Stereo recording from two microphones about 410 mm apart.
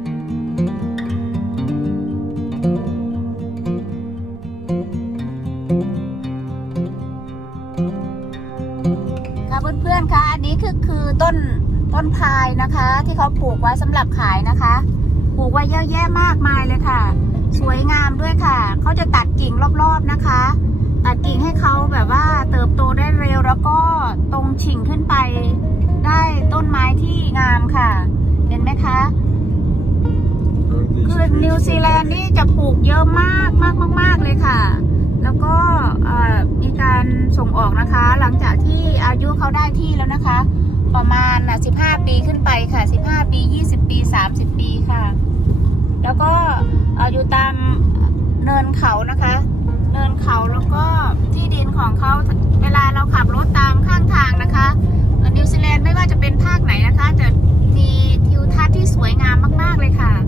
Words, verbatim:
เพื่อนๆคะอันนี้คือคือต้นต้นพายนะคะที่เขาปลูกไว้สำหรับขายนะคะปลูกไว้เยอะแยะมากมายเลยค่ะสวยงามด้วยค่ะเขาจะตัดกิ่งรอบๆนะคะตัดกิ่งให้เขาแบบว่าเติบโตได้เร็วแล้วก็ตรงฉิ่งขึ้นไปได้ต้นไม้ที่งามค่ะเห็นไหมคะคือนิวซีแลนด์นี่จะปลูกเยอะมากมากมากๆเลยค่ะแล้วก็มีการส่งออกนะคะหลังจากที่อายุเขาได้ที่แล้วนะคะประมาณสิบห้าปีขึ้นไปค่ะสิบห้าปียี่สิบปีสามสิบปีค่ะแล้วก็อยู่ตามเนินเขานะคะเนินเขาแล้วก็ที่ดินของเขาเวลาเราขับรถตามข้างทางนะคะนิวซีแลนด์ไม่ว่าจะเป็นภาคไหนนะคะจะมีทิวทัศน์ที่สวยงามมากๆเลยค่ะ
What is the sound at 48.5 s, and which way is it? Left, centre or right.
Speech, centre.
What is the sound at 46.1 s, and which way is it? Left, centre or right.
Speech, centre.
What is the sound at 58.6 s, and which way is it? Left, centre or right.
Speech, centre.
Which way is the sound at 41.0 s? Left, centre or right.
Centre.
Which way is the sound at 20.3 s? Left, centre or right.
Centre.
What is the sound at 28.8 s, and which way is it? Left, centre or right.
Speech, centre.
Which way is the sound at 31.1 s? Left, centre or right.
Centre.